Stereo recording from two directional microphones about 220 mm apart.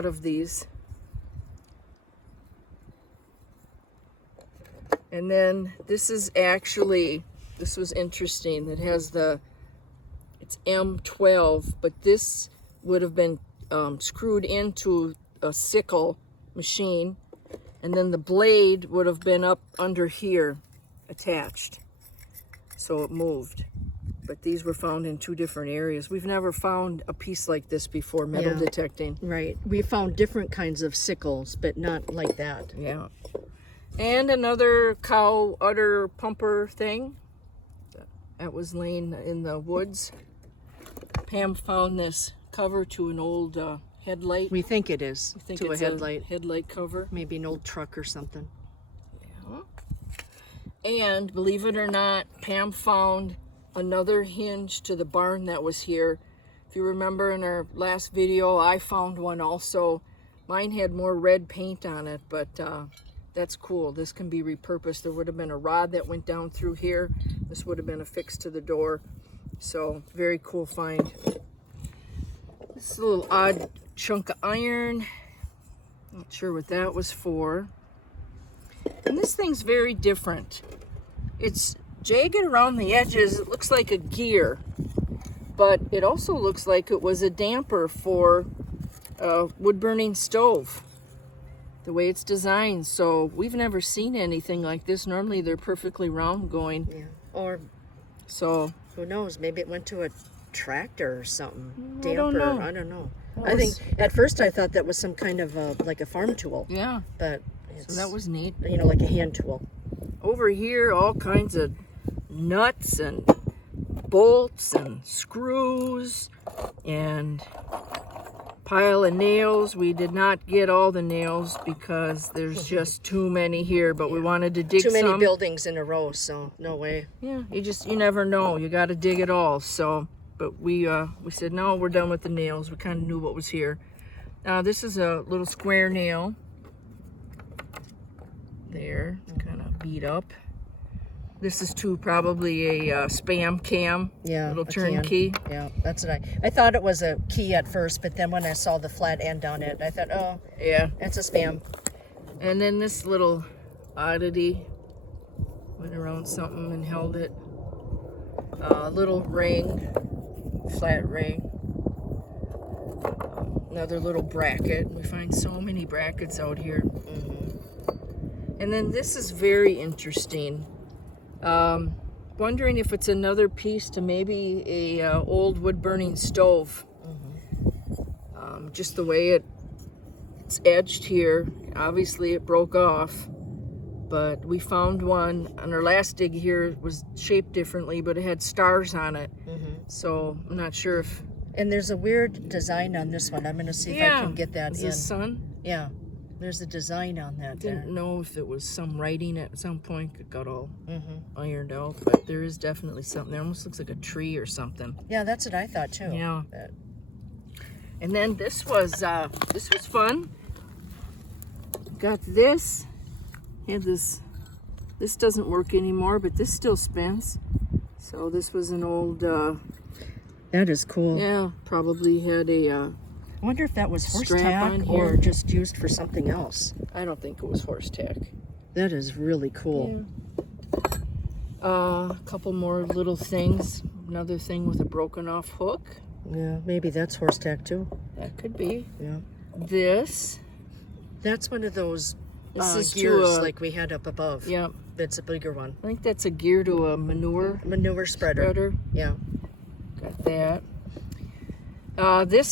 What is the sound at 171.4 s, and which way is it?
Speech, 15° left (ahead or behind).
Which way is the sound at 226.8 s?
15° left (ahead or behind).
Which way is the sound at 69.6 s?
15° left (ahead or behind).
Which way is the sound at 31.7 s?
15° right (ahead or behind).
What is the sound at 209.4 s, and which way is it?
Speech, 20° left (ahead or behind).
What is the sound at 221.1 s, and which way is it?
Speech, 20° left (ahead or behind).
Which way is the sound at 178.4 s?
15° left (ahead or behind).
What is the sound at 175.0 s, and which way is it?
Speech, 20° left (ahead or behind).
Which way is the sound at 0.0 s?
15° left (ahead or behind).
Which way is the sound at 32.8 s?
20° left (ahead or behind).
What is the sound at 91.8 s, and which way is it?
Speech, 20° left (ahead or behind).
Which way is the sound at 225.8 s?
5° right (ahead or behind).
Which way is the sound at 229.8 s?
15° left (ahead or behind).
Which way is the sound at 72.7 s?
15° left (ahead or behind).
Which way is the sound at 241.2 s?
15° right (ahead or behind).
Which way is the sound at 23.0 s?
10° left (ahead or behind).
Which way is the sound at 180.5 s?
20° left (ahead or behind).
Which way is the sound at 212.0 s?
15° left (ahead or behind).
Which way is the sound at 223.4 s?
10° right (ahead or behind).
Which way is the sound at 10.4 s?
20° left (ahead or behind).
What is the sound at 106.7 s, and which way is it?
Speech, 20° left (ahead or behind).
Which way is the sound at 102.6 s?
15° right (ahead or behind).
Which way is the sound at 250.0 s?
20° left (ahead or behind).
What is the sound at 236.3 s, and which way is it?
Speech, 15° right (ahead or behind).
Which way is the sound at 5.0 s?
10° left (ahead or behind).